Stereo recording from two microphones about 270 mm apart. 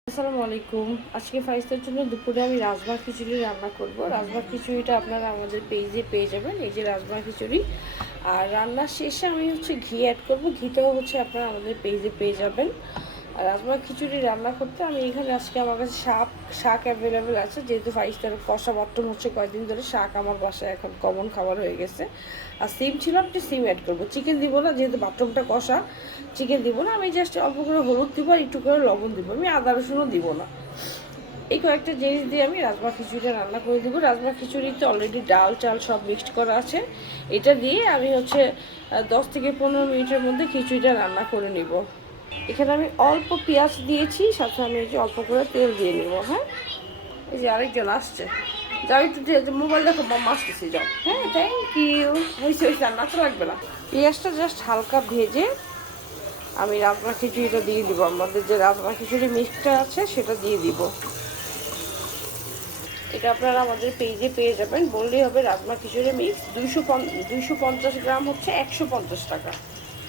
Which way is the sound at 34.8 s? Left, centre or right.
Left.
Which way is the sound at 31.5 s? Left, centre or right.
Centre.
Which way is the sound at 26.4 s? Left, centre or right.
Centre.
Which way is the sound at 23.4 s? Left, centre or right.
Centre.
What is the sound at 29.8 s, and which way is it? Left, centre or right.
A woman's voice, centre.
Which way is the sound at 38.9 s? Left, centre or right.
Centre.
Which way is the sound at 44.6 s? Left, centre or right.
Centre.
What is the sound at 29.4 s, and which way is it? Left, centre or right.
Speech, left.